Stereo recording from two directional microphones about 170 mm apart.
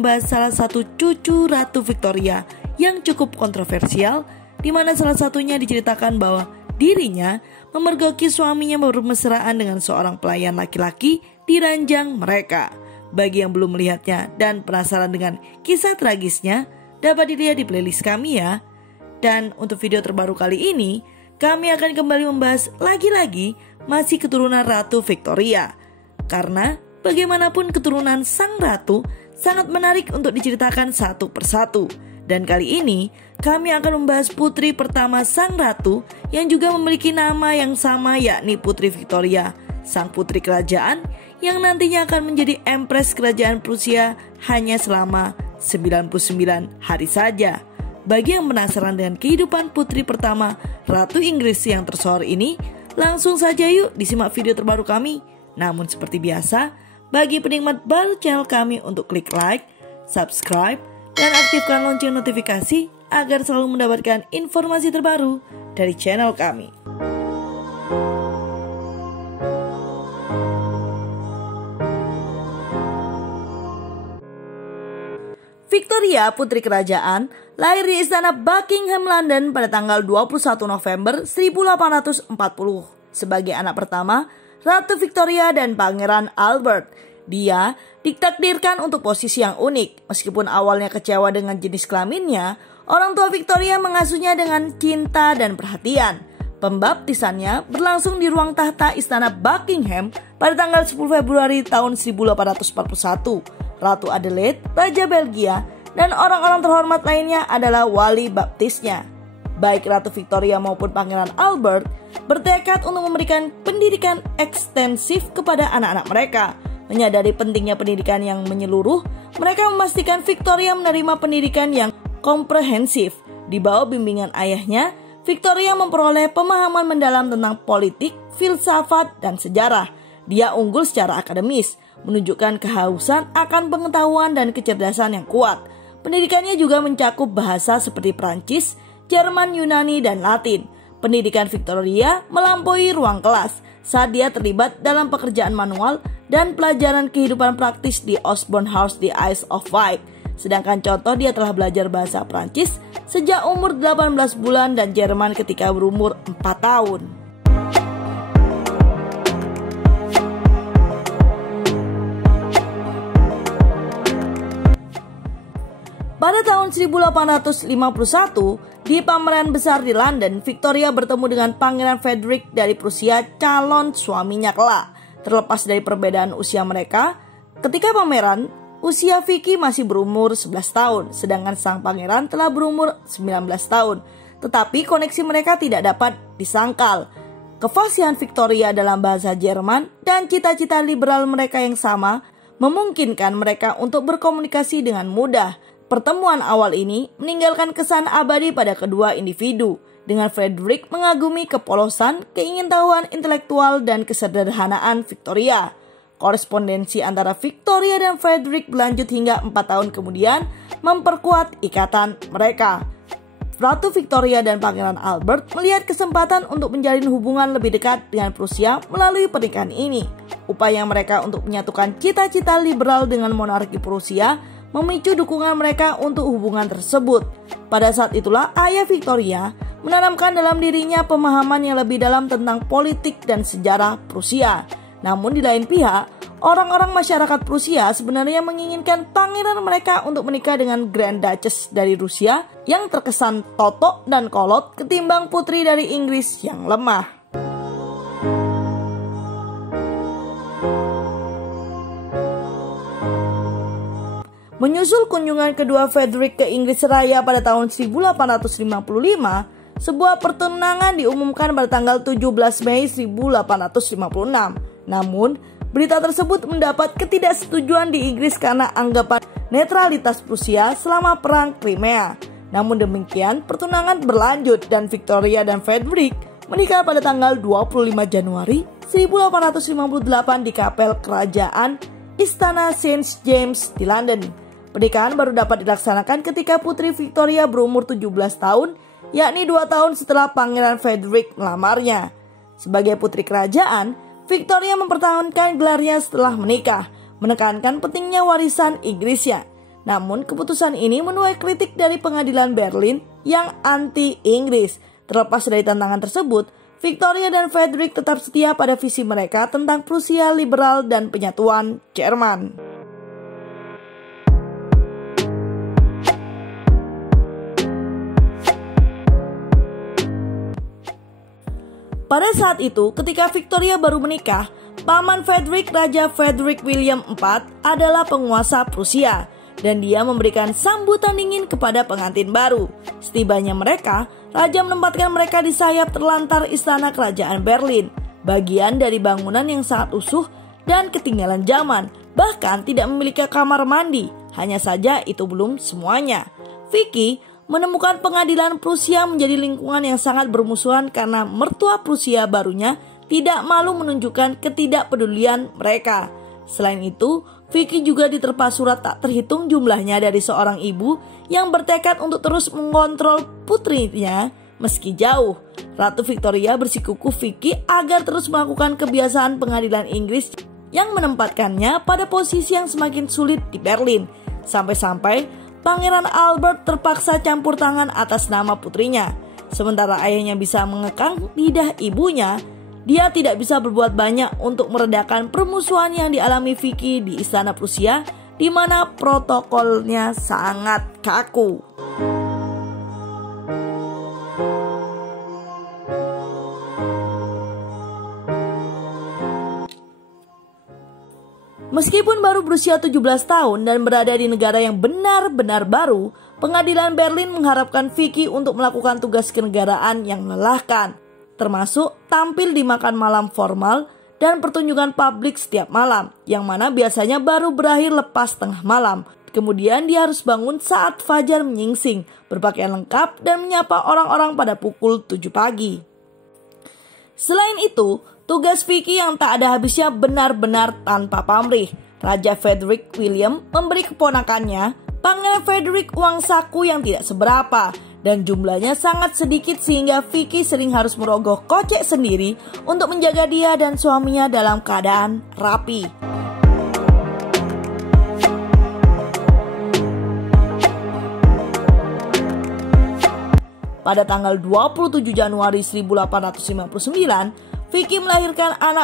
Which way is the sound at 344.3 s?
30° left (ahead or behind).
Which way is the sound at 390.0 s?
15° left (ahead or behind).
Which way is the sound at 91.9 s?
25° left (ahead or behind).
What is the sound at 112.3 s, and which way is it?
Music, 30° left (ahead or behind).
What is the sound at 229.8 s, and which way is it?
Speech, 20° left (ahead or behind).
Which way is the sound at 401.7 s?
20° left (ahead or behind).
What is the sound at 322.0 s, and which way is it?
A woman's voice, 25° left (ahead or behind).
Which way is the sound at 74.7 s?
Centre (ahead or behind).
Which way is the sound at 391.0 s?
30° left (ahead or behind).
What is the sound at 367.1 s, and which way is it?
A woman's voice, 30° left (ahead or behind).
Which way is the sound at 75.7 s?
15° left (ahead or behind).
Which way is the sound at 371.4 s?
35° left (ahead or behind).